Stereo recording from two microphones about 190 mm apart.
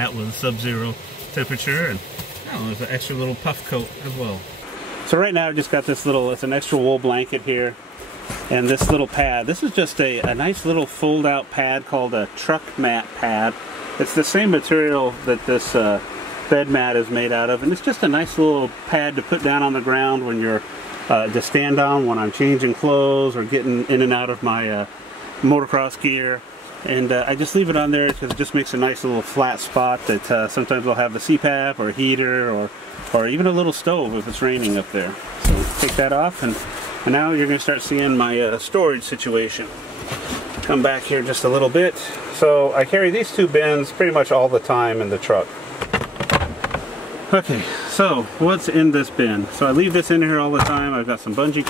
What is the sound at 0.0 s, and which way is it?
Speech, 5° left (ahead or behind).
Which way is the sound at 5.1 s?
30° right (ahead or behind).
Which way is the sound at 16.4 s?
20° right (ahead or behind).